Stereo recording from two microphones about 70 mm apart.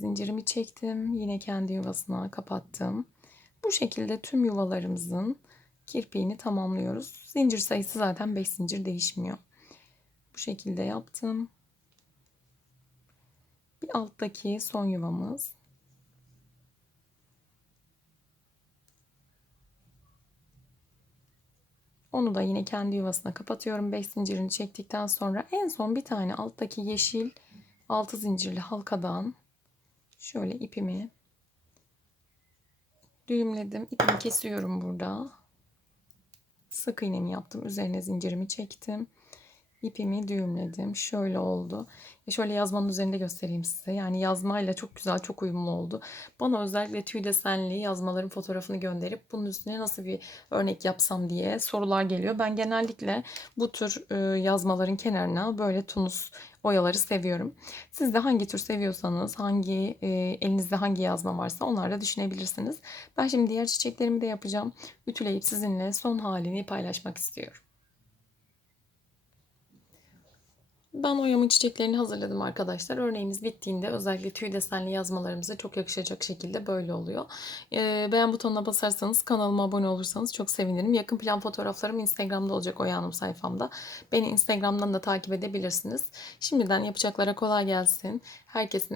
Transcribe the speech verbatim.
Zincirimi çektim. Yine kendi yuvasına kapattım. Bu şekilde tüm yuvalarımızın kirpiğini tamamlıyoruz. Zincir sayısı zaten beş zincir, değişmiyor. Bu şekilde yaptım. Bir alttaki son yuvamız. Onu da yine kendi yuvasına kapatıyorum. beş zincirini çektikten sonra en son bir tane alttaki yeşil altı zincirli halkadan şöyle ipimi düğümledim. İpimi kesiyorum burada. Sık iğnemi yaptım. Üzerine zincirimi çektim. İpimi düğümledim. Şöyle oldu. Şöyle yazmanın üzerinde göstereyim size. Yani yazmayla çok güzel, çok uyumlu oldu. Bana özellikle tüy desenli yazmaların fotoğrafını gönderip bunun üstüne nasıl bir örnek yapsam diye sorular geliyor. Ben genellikle bu tür yazmaların kenarına böyle tunus oyaları seviyorum. Siz de hangi tür seviyorsanız, hangi elinizde hangi yazma varsa onlarla düşünebilirsiniz. Ben şimdi diğer çiçeklerimi de yapacağım. Ütüleyip sizinle son halini paylaşmak istiyorum. Ben oyamın çiçeklerini hazırladım arkadaşlar. Örneğimiz bittiğinde özellikle tüy desenli yazmalarımıza çok yakışacak şekilde böyle oluyor. Ee, beğen butonuna basarsanız, kanalıma abone olursanız çok sevinirim. Yakın plan fotoğraflarım Instagram'da olacak, Oya Hanım sayfamda. Beni Instagram'dan da takip edebilirsiniz. Şimdiden yapacaklara kolay gelsin. Herkesin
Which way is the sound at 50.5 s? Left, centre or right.
Left.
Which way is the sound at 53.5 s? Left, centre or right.
Left.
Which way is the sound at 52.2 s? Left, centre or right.
Right.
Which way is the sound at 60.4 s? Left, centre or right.
Left.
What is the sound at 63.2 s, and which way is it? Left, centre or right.
Speech, left.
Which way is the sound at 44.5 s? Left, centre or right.
Left.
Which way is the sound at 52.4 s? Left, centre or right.
Centre.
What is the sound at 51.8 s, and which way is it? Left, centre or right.
Speech, centre.